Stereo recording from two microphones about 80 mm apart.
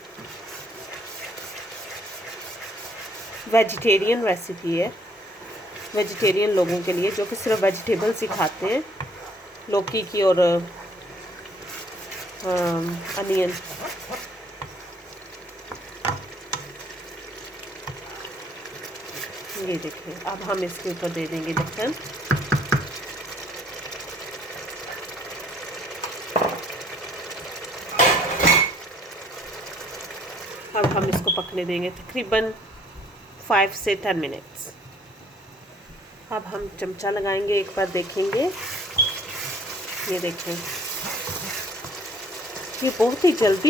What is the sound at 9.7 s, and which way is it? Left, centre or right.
Speech, left.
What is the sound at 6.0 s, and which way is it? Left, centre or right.
A woman's voice, left.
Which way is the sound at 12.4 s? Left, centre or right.
Left.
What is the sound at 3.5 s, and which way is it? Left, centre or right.
A woman's voice, left.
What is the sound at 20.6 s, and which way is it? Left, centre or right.
Speech, centre.